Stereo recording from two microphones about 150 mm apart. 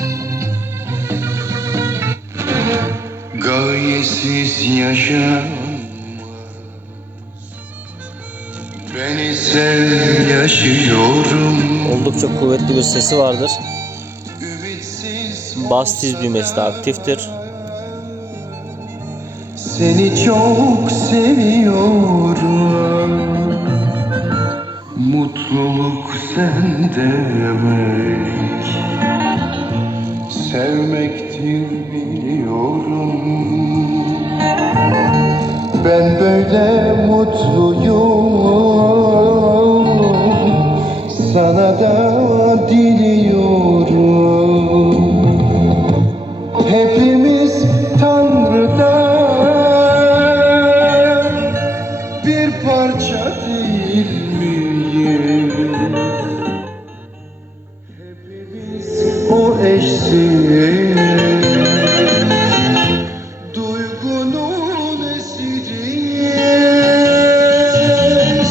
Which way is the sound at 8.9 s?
10° right (ahead or behind).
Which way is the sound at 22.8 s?
15° right (ahead or behind).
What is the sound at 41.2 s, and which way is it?
Music, 40° right (ahead or behind).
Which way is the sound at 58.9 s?
20° right (ahead or behind).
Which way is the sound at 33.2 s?
20° right (ahead or behind).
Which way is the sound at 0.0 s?
20° right (ahead or behind).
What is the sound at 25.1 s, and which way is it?
Mantra, 20° right (ahead or behind).